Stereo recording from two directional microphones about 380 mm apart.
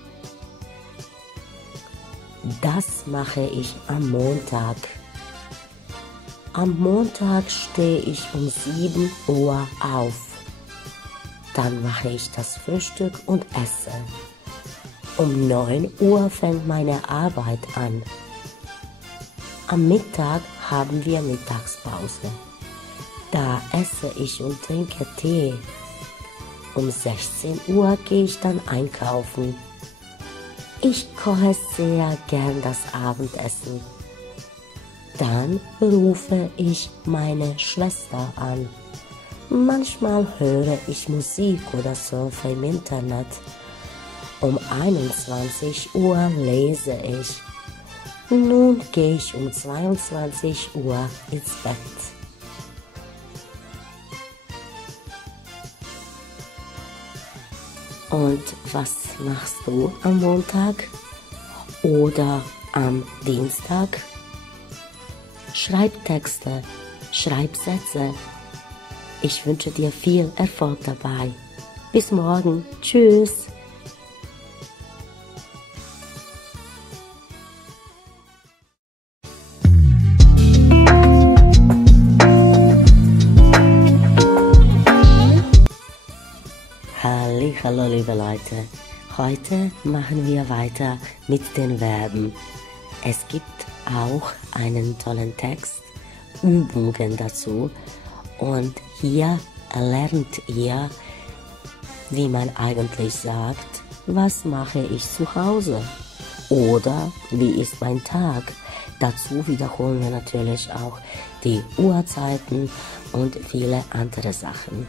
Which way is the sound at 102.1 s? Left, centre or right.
Centre.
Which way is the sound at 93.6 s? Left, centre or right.
Centre.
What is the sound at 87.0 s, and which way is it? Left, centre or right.
Music, centre.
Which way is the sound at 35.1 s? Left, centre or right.
Centre.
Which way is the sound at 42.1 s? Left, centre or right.
Centre.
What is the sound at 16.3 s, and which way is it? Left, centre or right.
Speech, centre.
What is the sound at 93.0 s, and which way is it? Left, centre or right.
Speech, centre.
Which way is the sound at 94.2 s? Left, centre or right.
Centre.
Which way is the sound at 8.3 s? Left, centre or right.
Centre.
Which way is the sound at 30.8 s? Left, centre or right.
Centre.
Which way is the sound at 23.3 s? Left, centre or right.
Centre.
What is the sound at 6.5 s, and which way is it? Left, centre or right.
Speech, centre.